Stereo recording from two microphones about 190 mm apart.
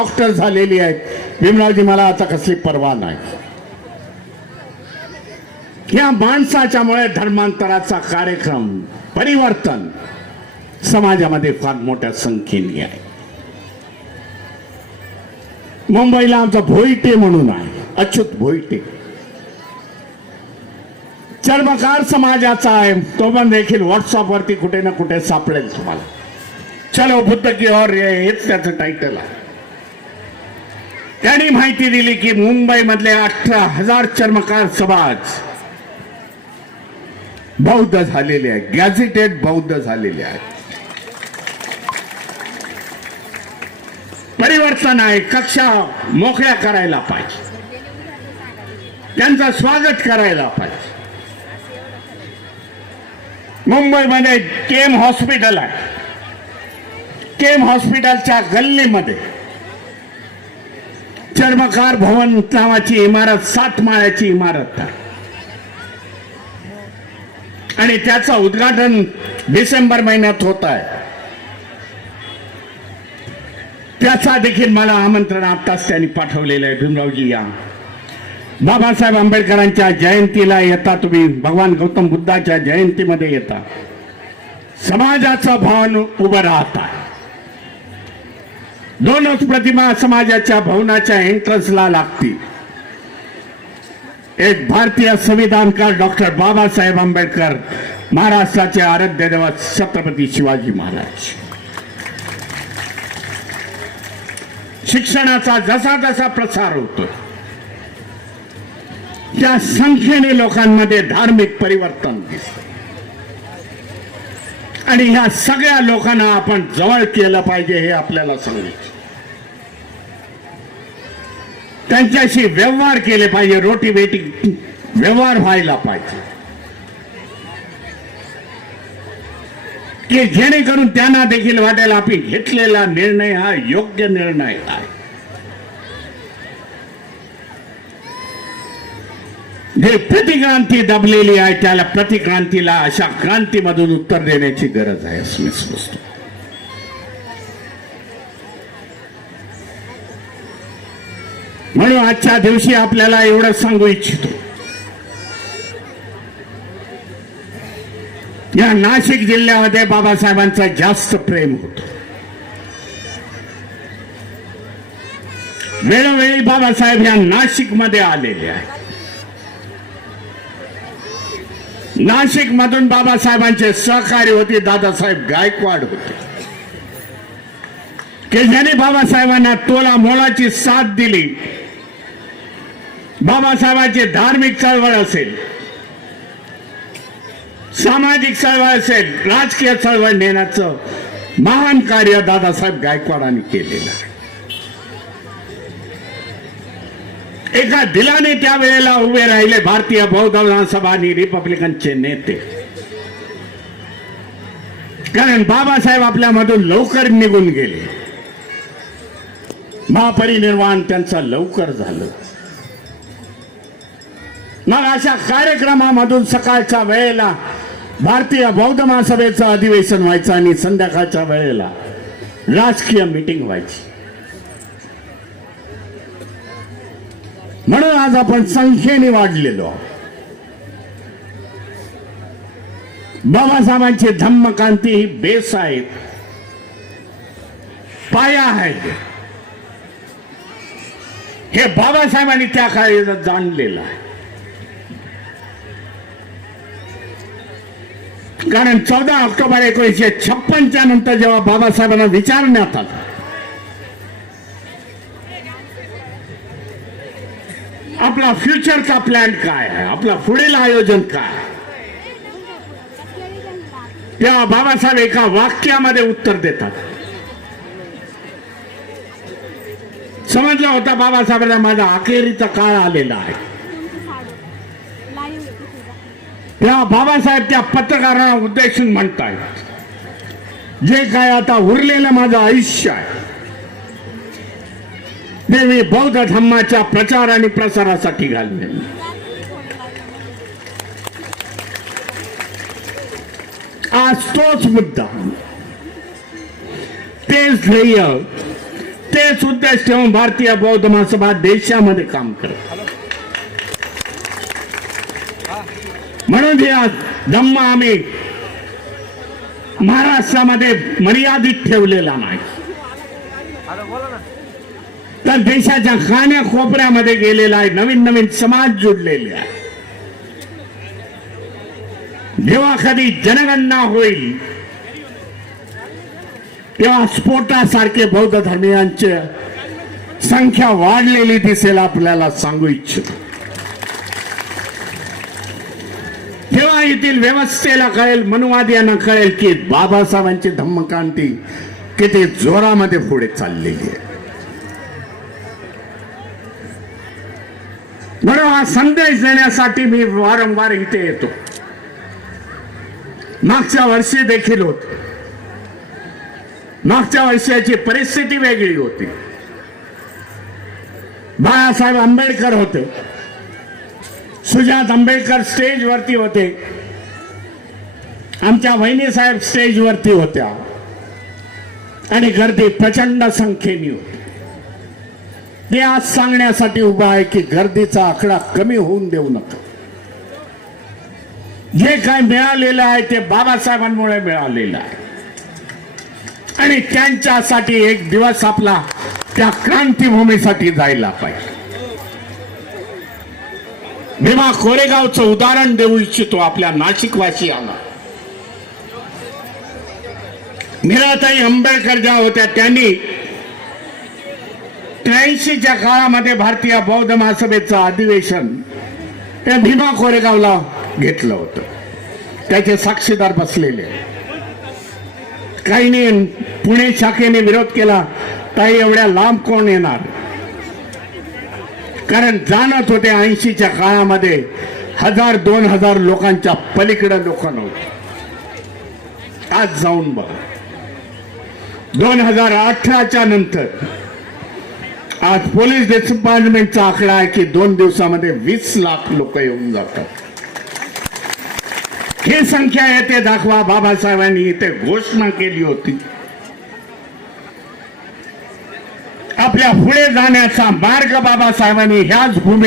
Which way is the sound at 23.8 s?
40° right (ahead or behind).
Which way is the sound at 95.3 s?
55° right (ahead or behind).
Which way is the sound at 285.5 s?
55° right (ahead or behind).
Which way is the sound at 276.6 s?
50° right (ahead or behind).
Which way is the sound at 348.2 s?
65° right (ahead or behind).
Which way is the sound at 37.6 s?
65° right (ahead or behind).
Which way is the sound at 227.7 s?
50° right (ahead or behind).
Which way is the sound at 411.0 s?
65° right (ahead or behind).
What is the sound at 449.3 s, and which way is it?
A man's voice, 55° right (ahead or behind).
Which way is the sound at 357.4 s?
70° right (ahead or behind).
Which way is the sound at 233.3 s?
50° right (ahead or behind).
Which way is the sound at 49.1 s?
60° right (ahead or behind).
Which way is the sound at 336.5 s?
60° right (ahead or behind).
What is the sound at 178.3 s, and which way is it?
A man's voice, 55° right (ahead or behind).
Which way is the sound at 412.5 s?
60° right (ahead or behind).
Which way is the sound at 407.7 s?
45° right (ahead or behind).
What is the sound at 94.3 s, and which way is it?
A man's voice, 55° right (ahead or behind).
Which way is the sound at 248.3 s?
55° right (ahead or behind).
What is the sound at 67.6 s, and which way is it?
A man's voice, 60° right (ahead or behind).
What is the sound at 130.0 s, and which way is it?
A man's voice, 60° right (ahead or behind).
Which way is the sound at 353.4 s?
65° right (ahead or behind).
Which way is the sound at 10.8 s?
45° right (ahead or behind).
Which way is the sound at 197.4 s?
55° right (ahead or behind).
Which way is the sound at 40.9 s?
65° right (ahead or behind).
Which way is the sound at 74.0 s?
65° right (ahead or behind).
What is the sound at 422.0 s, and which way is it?
A man's voice, 55° right (ahead or behind).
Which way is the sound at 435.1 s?
55° right (ahead or behind).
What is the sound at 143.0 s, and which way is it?
A man's voice, 60° right (ahead or behind).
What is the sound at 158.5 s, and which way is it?
A man's voice, 60° right (ahead or behind).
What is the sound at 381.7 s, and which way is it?
A man's voice, 45° right (ahead or behind).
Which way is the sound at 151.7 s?
55° right (ahead or behind).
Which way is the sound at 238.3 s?
55° right (ahead or behind).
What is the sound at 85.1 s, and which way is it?
A man's voice, 60° right (ahead or behind).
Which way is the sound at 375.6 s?
50° right (ahead or behind).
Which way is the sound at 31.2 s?
60° right (ahead or behind).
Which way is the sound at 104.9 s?
65° right (ahead or behind).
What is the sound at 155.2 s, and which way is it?
Vehicle, 70° right (ahead or behind).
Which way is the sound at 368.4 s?
50° right (ahead or behind).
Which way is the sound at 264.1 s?
60° right (ahead or behind).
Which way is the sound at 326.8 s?
55° right (ahead or behind).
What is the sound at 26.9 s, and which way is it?
A man's voice, 60° right (ahead or behind).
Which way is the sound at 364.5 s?
45° right (ahead or behind).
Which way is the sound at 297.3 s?
60° right (ahead or behind).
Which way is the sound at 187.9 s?
50° right (ahead or behind).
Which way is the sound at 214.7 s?
45° right (ahead or behind).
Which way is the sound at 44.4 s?
55° right (ahead or behind).